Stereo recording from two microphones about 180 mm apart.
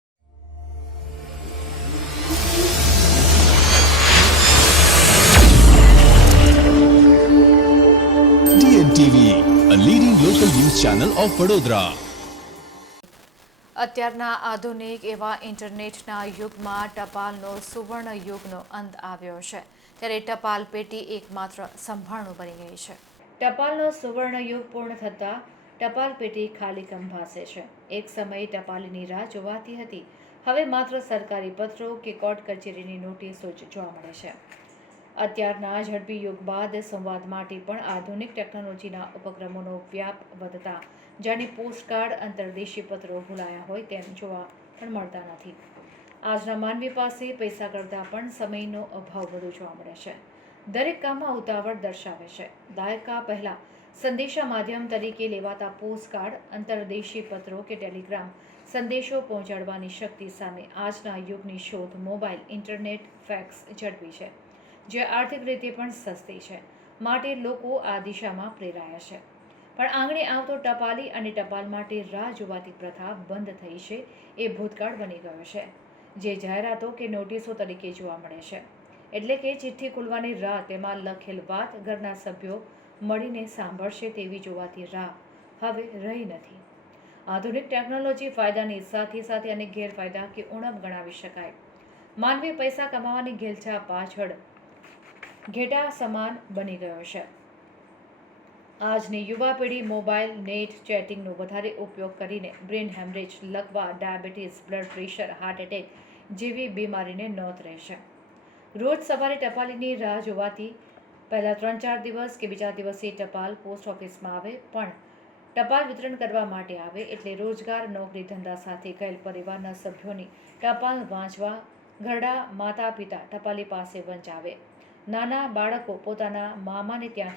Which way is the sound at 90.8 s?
45° right (ahead or behind).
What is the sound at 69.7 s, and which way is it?
A woman's voice, 40° right (ahead or behind).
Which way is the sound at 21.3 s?
Centre (ahead or behind).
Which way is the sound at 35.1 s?
35° right (ahead or behind).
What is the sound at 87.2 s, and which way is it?
A woman's voice, 40° right (ahead or behind).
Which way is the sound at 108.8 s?
40° right (ahead or behind).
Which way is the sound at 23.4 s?
35° right (ahead or behind).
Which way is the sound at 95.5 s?
35° right (ahead or behind).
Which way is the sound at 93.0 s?
40° right (ahead or behind).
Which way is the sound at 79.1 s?
40° right (ahead or behind).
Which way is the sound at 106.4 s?
40° right (ahead or behind).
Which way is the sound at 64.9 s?
40° right (ahead or behind).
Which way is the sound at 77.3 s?
40° right (ahead or behind).